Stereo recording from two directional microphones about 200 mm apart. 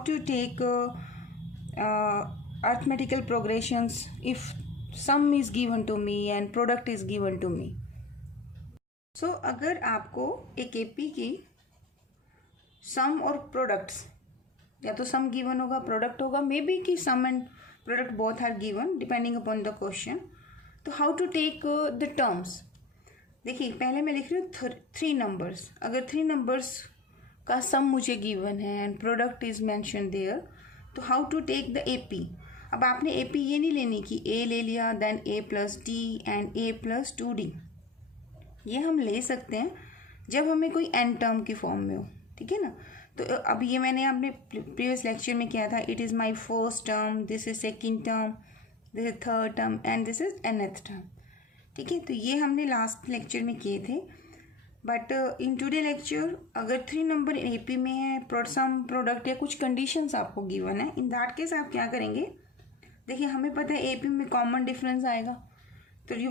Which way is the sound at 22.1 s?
40° left (ahead or behind).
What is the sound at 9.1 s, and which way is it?
A woman's voice, 45° left (ahead or behind).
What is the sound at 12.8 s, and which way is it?
A woman's voice, 45° left (ahead or behind).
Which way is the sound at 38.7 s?
40° left (ahead or behind).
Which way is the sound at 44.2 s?
45° left (ahead or behind).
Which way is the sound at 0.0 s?
35° left (ahead or behind).